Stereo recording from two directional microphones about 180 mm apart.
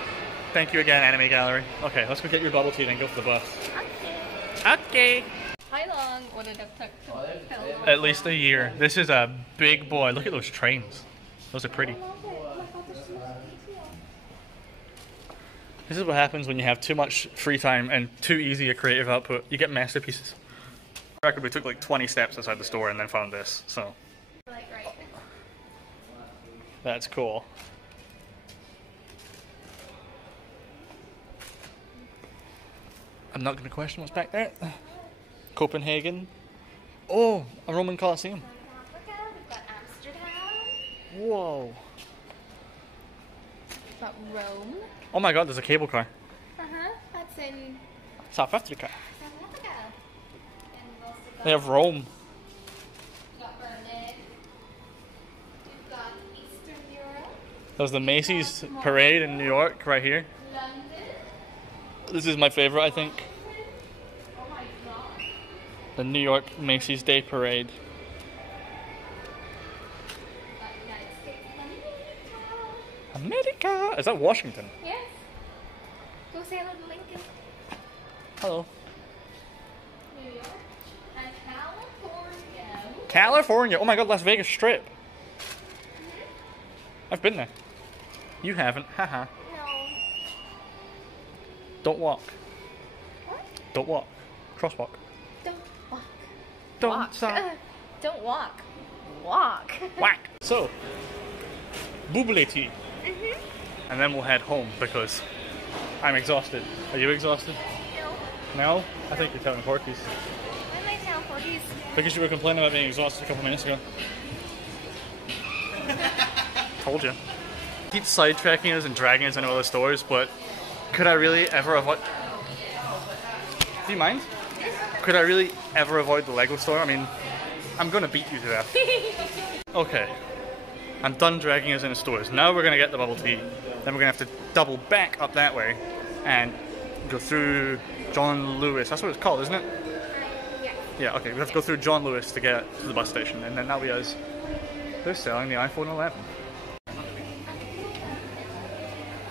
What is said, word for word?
Thank you again, Anime Gallery. Okay, let's go get your bubble tea and go for the bus. Okay. Okay. How long would it have took to At least a year. This is a big boy. Look at those trains. Those are pretty. This is what happens when you have too much free time and too easy a creative output. You get masterpieces. I reckon we took like twenty steps inside the store and then found this, so. Like, right. That's cool. I'm not going to question what's back there. Copenhagen. Oh, a Roman Colosseum. We've got Amsterdam. Whoa. We've got Rome. Oh my god, there's a cable car. Uh-huh, that's in... South Africa. South Africa. And also got they have Rome. We've got Berlin. We've got Eastern Europe. There's the Macy's parade in New York, right here. London. This is my favorite, I think. Oh my god. The New York Macy's Day Parade. America! Is that Washington? Yes. Go say hello to Lincoln. Hello. New York. And California. California! Oh my god, Las Vegas Strip. Mm-hmm. I've been there. You haven't. Haha. No. Don't walk. What? Don't walk. Crosswalk. Don't walk. Don't walk. Stop. Uh, don't walk. Walk. Whack. So, boobly tea. Mm-hmm. And then we'll head home because I'm exhausted. Are you exhausted? No. No? I think you're telling porkies. Why am I telling porkies? Because you were complaining about being exhausted a couple minutes ago. Told you. Keep sidetracking us and dragging us into other stores, but could I really ever avoid... Do you mind? Could I really ever avoid the Lego store? I mean, I'm gonna beat you to death. Okay. I'm done dragging us into stores. Now we're going to get the bubble tea. Then we're going to have to double back up that way and go through John Lewis. That's what it's called, isn't it? Yeah. Yeah, okay. We have to go through John Lewis to get to the bus station. And then that'll be us. They're selling the iPhone eleven.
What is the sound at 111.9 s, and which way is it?
Speech, 30° right (ahead or behind).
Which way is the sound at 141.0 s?
10° left (ahead or behind).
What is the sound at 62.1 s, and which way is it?
A man's voice, centre (ahead or behind).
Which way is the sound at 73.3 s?
15° left (ahead or behind).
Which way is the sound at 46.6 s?
65° left (ahead or behind).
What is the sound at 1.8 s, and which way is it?
A man's voice, centre (ahead or behind).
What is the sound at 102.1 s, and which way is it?
Speech, 25° right (ahead or behind).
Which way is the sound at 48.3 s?
5° left (ahead or behind).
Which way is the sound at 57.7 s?
5° right (ahead or behind).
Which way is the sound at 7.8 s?
5° left (ahead or behind).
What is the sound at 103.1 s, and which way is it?
Speech, 20° left (ahead or behind).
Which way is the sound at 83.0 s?
15° left (ahead or behind).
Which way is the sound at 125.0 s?
5° left (ahead or behind).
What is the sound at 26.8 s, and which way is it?
Speech, centre (ahead or behind).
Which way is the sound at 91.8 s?
20° left (ahead or behind).